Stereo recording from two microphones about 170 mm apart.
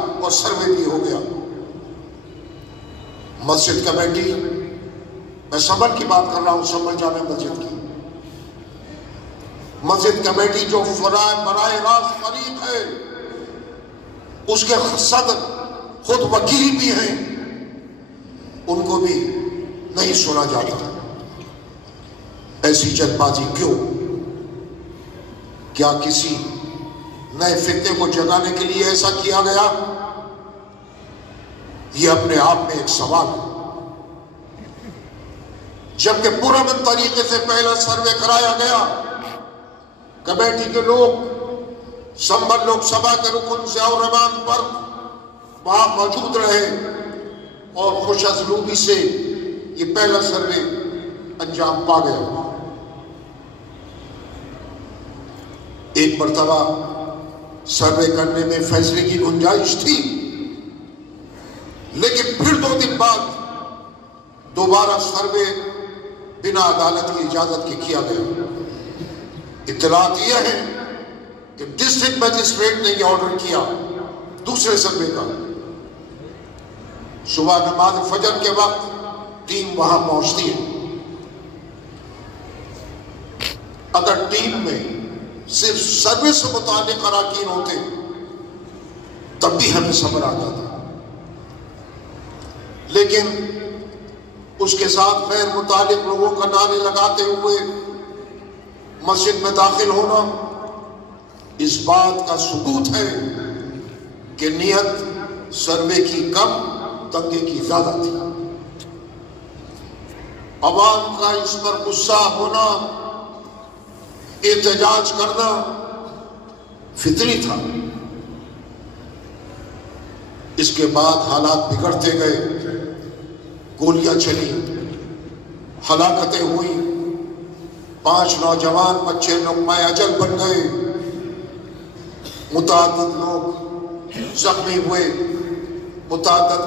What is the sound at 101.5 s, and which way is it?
A man's voice, 30° right (ahead or behind).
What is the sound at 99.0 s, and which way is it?
A man's voice, 30° right (ahead or behind).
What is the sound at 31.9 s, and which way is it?
A man's voice, 30° right (ahead or behind).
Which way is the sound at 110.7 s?
30° right (ahead or behind).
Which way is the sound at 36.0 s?
30° right (ahead or behind).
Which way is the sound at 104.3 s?
30° right (ahead or behind).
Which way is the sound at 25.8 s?
30° right (ahead or behind).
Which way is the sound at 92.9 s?
30° right (ahead or behind).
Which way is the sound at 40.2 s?
30° right (ahead or behind).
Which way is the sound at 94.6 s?
30° right (ahead or behind).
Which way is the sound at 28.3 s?
30° right (ahead or behind).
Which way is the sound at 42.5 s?
30° right (ahead or behind).